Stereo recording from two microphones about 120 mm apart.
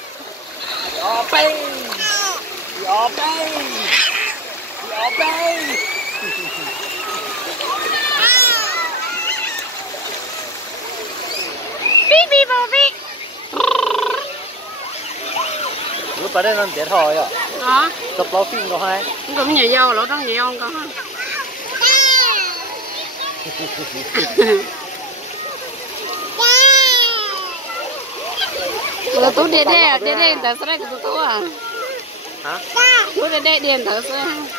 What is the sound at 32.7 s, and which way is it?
Speech, 30° right (ahead or behind).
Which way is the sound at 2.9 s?
15° right (ahead or behind).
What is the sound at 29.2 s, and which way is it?
Speech, 30° right (ahead or behind).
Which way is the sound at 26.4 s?
35° right (ahead or behind).